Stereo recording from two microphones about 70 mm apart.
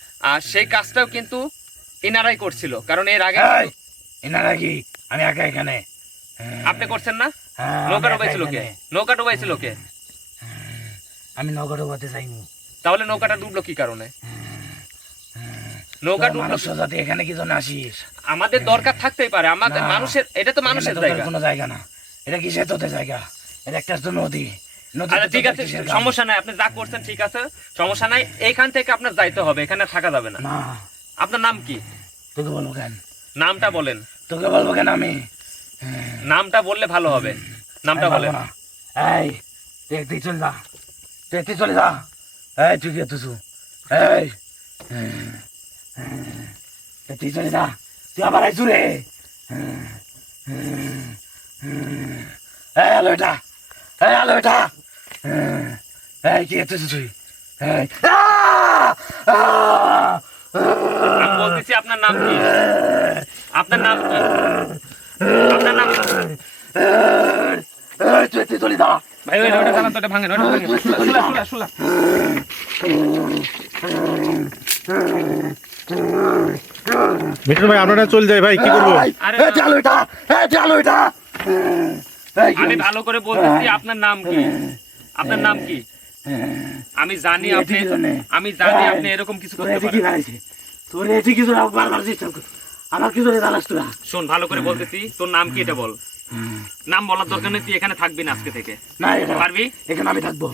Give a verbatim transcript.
আর সেই কাজটাও কিন্তু ইনারাই করছিল, কারণ এর আগে ইনারা কি আমি একা এখানে আপনি করছেন না? নৌকা ডুবাইছিল কে? নৌকা ডুবাইছিল কে? আমি নৌকা ডুবাতে চাইনি। তাহলে নৌকাটা ডুবলো কি কারণে? নৌকা ডুবলো যাতে এখানে কি জন্য আসিস? আমাদের দরকার থাকতেই পারে, আমাদের মানুষের, এটা তো মানুষের জায়গা, কোনো জায়গা না, এটা কিসের তোদের জায়গা? এটা একটা তো নদী। আচ্ছা ঠিক আছে, সমস্যা নাই, আপনি যা করছেন ঠিক আছে, সমস্যা নাই। এইখান থেকে আপনার যাইতে হবে, এখানে থাকা যাবে না। আপনার নাম কি? তোকে বলবো কেন? নামটা বলেন। তোকে বলবো কেন? আমি নামটা বললে ভালো হবে, নামটা বলেন। এই তুই চলে যা, তুই চলে যা। এই তুই কে? তুই এই তুই চলে যা, তুই আবার আইসু রে। এই আলো এটা, এই আলো এটা, এই কে তুই? তুই বলতেছি আপনার নাম কি? আপনার নাম কি? আপনার নাম তুই চলে যা ভাই। ওই ওটা জানা তো, এটা ভাঙেন, ওটা ভাঙেন। শুলা শুলা শুলা মিঠুন ভাই আপনারা চলে যাই ভাই, কি করবো? আরে চলো এটা, এই চলো এটা। আমি ভালো করে বলতেছি আপনার নাম কি? আপনার নাম কি? আমি জানি আপনি, আমি জানি আপনি এরকম কিছু করতে পারেন। তোর এটি কিছু বারবার চেষ্টা কর, আমার কিছু জানাস তোরা। শোন ভালো করে বলতেছি, তোর নাম কি এটা বল। নাম বলার দরকার নেই, তুই এখানে থাকবি না আজকে থেকে। না পারবি? এখানে আমি থাকবো।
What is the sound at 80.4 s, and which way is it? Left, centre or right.
Speech, left.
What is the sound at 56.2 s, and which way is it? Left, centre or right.
Speech, left.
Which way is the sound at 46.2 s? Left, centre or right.
Centre.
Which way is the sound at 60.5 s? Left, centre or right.
Left.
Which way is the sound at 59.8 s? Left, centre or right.
Left.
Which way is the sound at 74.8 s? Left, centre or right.
Left.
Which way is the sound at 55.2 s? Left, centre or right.
Left.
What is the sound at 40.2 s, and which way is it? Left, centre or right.
Dog, left.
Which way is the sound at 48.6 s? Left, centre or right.
Left.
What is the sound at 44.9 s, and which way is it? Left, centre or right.
Speech, left.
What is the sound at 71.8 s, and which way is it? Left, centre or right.
Dog, left.